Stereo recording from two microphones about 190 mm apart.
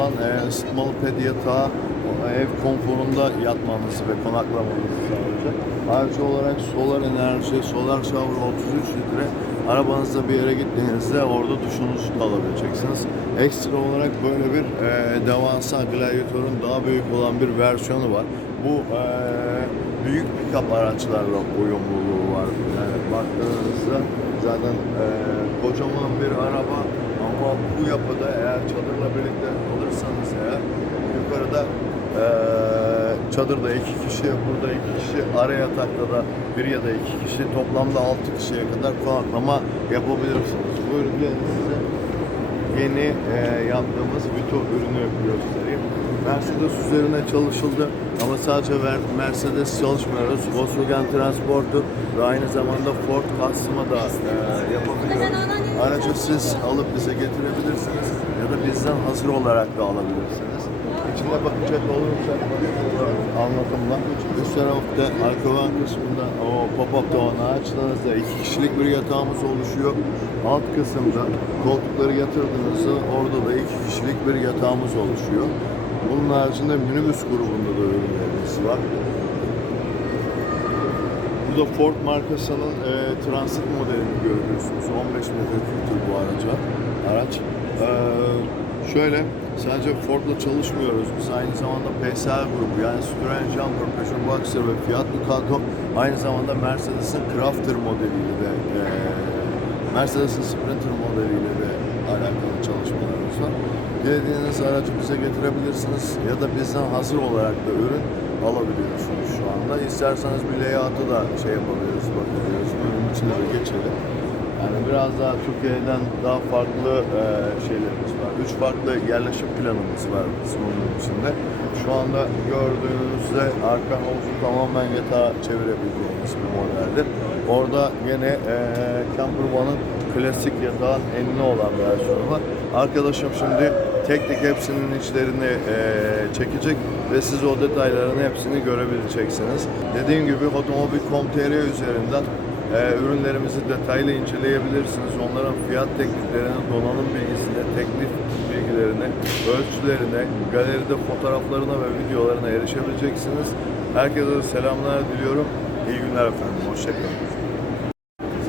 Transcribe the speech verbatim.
E, ısıtmalı ped yatağı ev konforunda yatmanızı ve konaklamanızı sağlayacak. Ayrıca olarak solar enerji, solar shower otuz üç litre. Arabanızda bir yere gittiğinizde orada duşunuzu da alabileceksiniz. Ekstra olarak böyle bir e, devasa Gladiator'un daha büyük olan bir versiyonu var. Bu e, büyük pick-up araçlarla uyumluluğu var. Yani baktığınızda zaten e, kocaman bir araba ama bu yapıda eğer çadırla birlikte alırsanız eğer yukarıda e, çadırda iki kişi, burada iki kişi, ara yatakta da bir ya da iki kişi, toplamda altı kişiye kadar konaklama yapabilirsiniz. Buyurun gelin size yeni e, yaptığımız Vito ürünü göstereyim. Mercedes üzerine çalışıldı ama sadece Mercedes çalışmıyoruz. Volkswagen Transporter ve aynı zamanda Ford Custom'a da e, yapabiliyoruz. Aracı siz alıp bize getirebilirsiniz ya da bizden hazır olarak da alabilirsiniz. İçine bakacak olursak anlatımla üst tarafta arka van kısmında o pop-up tavanı açtığınızda iki kişilik bir yatağımız oluşuyor. Alt kısımda koltukları yatırdığınızda orada da iki kişilik bir yatağımız oluşuyor. Bunun haricinde minibüs grubunda da ürünlerimiz var. Burada Ford markasının e, Transit modelini görüyorsunuz. on beş metreküptür bu araca, araç. E, şöyle sadece Ford'la çalışmıyoruz. Biz aynı zamanda P S A grubu yani Citroen Jumper, Peugeot Boxer ve Fiat Ducato, aynı zamanda Mercedes'in Crafter modeliyle de e, Mercedes'in Sprinter modeliyle de alakalı çalışmalarımız var. Dilediğiniz aracı bize getirebilirsiniz ya da bizden hazır olarak da ürün alabiliyorsunuz şu anda. İsterseniz bir layout'u da şey yapabiliriz, bakabiliriz. Ürün içine de geçelim. Yani biraz daha Türkiye'den daha farklı e, şeylerimiz var. Üç farklı yerleşim planımız var bunun içinde. Şu anda gördüğünüzde arka havuzu tamamen yatağa çevirebileceğiniz bir modeldir. Orada yine e, Camper One'ın klasik yatağın enli olan versiyonu var. Arkadaşım şimdi tek tek hepsinin içlerini e, çekecek ve siz o detayların hepsini görebileceksiniz. Dediğim gibi otomobil nokta com nokta tr üzerinden e, ürünlerimizi detaylı inceleyebilirsiniz. Onların fiyat tekniklerini, donanım bilgisine, teknik bilgilerine, ölçülerine, galeride fotoğraflarına ve videolarına erişebileceksiniz. Herkese de selamlar diliyorum. İyi günler efendim. Hoşçakalın.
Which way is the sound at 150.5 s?
10° right (ahead or behind).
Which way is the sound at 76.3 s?
25° left (ahead or behind).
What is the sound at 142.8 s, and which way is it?
A man's voice, 5° right (ahead or behind).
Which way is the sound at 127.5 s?
20° left (ahead or behind).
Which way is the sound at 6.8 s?
35° left (ahead or behind).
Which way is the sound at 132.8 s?
5° right (ahead or behind).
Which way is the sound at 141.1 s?
Centre (ahead or behind).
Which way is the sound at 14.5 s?
65° left (ahead or behind).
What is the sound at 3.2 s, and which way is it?
Speech, 30° left (ahead or behind).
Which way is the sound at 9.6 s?
10° left (ahead or behind).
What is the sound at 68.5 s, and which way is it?
Speech, 45° left (ahead or behind).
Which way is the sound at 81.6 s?
40° left (ahead or behind).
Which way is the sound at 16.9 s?
35° left (ahead or behind).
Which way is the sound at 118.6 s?
5° left (ahead or behind).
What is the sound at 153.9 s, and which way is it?
A man's voice, 10° right (ahead or behind).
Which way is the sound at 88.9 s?
55° left (ahead or behind).